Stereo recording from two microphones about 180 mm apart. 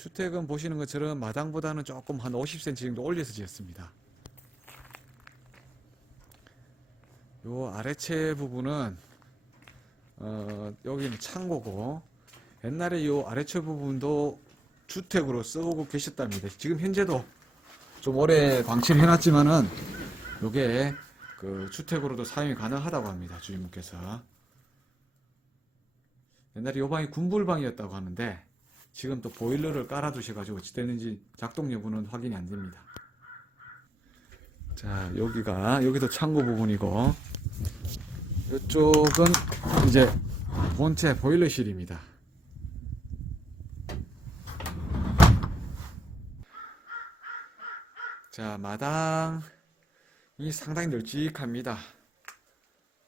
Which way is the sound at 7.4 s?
Centre (ahead or behind).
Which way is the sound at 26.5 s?
5° left (ahead or behind).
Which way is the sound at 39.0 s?
10° right (ahead or behind).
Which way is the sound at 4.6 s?
10° left (ahead or behind).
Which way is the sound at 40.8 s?
15° right (ahead or behind).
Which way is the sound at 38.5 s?
20° right (ahead or behind).